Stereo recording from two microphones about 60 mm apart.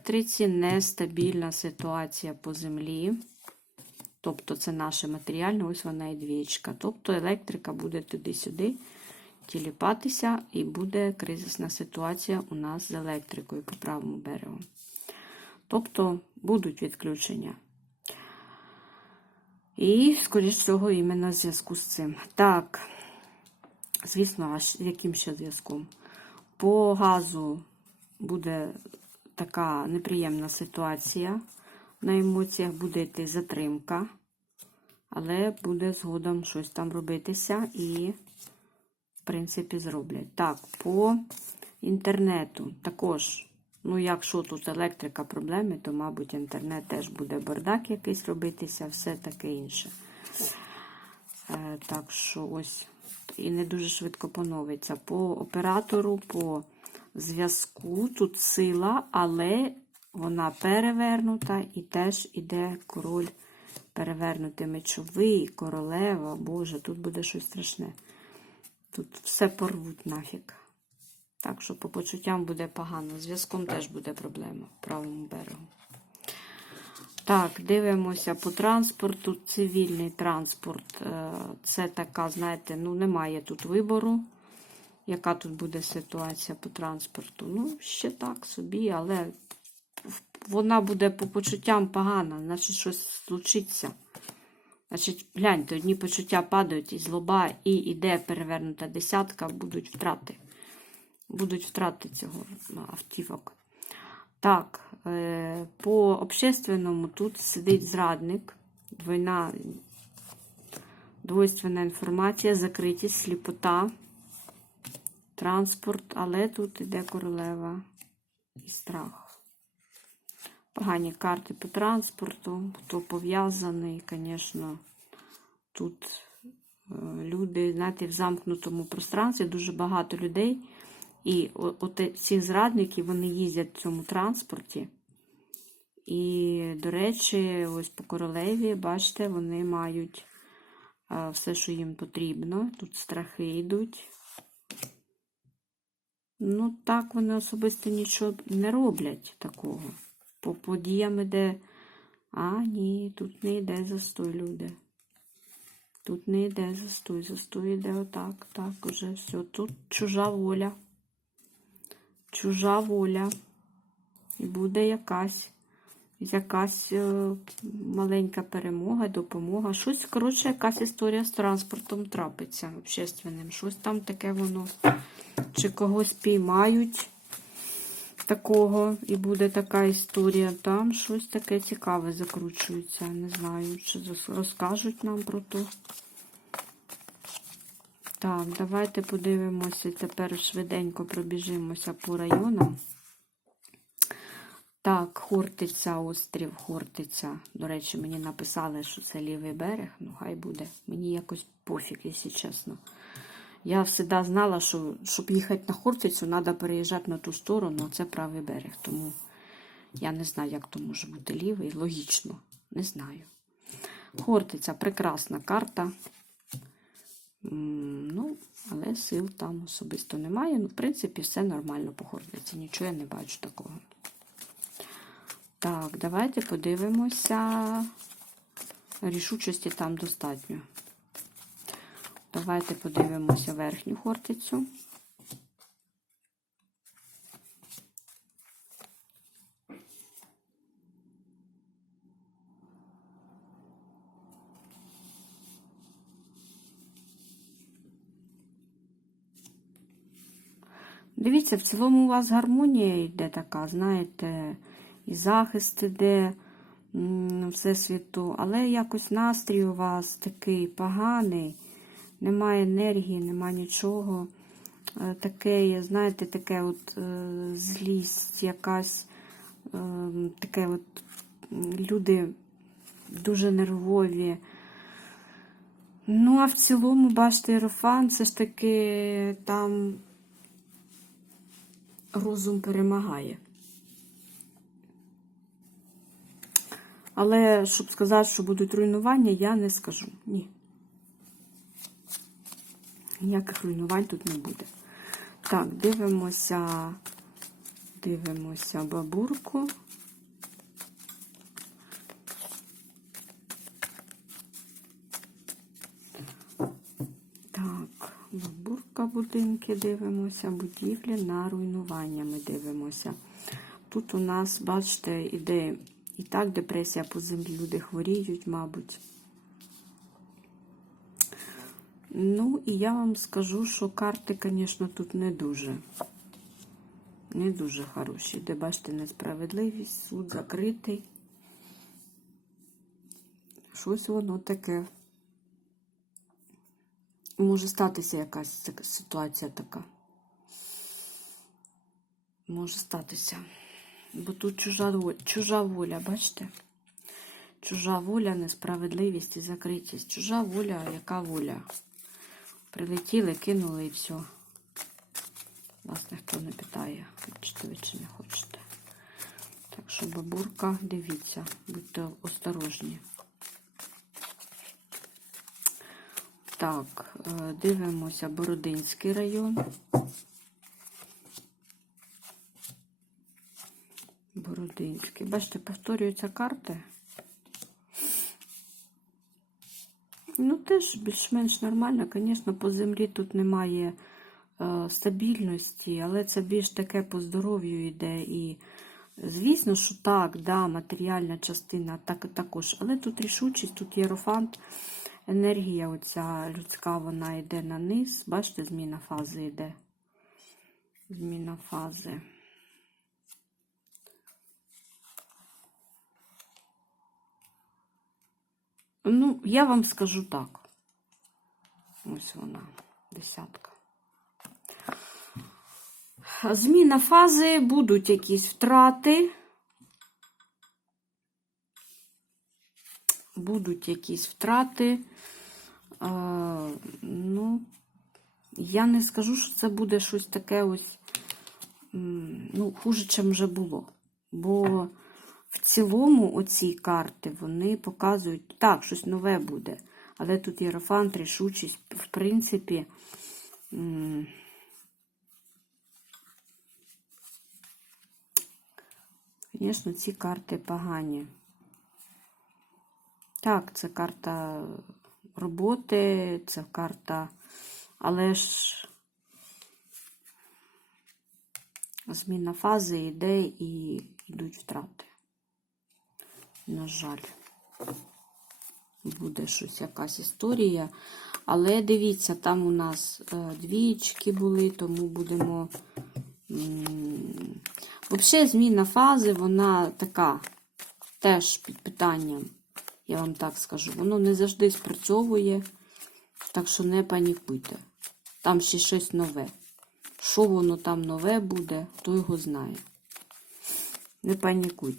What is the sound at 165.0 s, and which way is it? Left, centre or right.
Speech, right.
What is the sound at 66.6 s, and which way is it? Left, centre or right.
Speech, right.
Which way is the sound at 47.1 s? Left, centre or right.
Right.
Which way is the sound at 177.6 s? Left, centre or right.
Right.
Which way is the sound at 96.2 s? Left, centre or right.
Centre.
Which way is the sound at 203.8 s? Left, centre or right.
Right.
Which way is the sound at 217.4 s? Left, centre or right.
Centre.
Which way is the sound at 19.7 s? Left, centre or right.
Right.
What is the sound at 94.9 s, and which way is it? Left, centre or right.
Speech, centre.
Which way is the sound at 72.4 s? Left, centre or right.
Centre.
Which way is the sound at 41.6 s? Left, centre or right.
Right.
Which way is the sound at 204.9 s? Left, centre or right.
Right.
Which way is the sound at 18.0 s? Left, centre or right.
Right.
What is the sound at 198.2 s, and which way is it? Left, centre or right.
Speech, right.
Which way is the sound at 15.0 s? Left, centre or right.
Right.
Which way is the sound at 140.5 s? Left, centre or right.
Right.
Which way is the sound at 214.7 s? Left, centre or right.
Centre.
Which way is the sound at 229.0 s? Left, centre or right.
Centre.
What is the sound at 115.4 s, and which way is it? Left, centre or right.
Speech, right.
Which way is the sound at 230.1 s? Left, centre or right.
Right.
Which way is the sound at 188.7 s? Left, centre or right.
Right.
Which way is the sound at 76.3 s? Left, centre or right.
Centre.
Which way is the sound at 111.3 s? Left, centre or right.
Right.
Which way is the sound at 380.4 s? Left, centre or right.
Right.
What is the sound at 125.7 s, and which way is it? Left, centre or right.
Speech, right.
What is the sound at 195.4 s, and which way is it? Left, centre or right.
Speech, right.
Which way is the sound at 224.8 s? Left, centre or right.
Right.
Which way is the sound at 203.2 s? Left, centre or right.
Centre.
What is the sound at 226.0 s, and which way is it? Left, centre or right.
Speech, right.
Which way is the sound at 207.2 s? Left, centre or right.
Right.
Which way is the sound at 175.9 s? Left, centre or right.
Right.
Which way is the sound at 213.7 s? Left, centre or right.
Right.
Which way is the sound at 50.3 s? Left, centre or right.
Right.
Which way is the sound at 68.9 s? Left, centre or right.
Right.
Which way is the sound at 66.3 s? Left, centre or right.
Right.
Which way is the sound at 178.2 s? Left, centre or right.
Right.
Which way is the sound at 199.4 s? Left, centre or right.
Centre.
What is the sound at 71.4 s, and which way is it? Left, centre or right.
Speech, right.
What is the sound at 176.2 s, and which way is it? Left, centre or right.
Speech, right.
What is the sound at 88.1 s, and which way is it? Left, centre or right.
Speech, right.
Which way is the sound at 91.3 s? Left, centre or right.
Centre.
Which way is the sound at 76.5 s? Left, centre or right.
Right.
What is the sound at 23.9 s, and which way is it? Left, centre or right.
A woman's voice, right.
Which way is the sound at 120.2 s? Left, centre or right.
Right.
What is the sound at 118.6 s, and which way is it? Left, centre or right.
Speech, right.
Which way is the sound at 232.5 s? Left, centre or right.
Right.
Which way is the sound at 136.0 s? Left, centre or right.
Right.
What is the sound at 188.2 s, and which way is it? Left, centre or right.
Speech, right.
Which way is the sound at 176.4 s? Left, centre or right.
Right.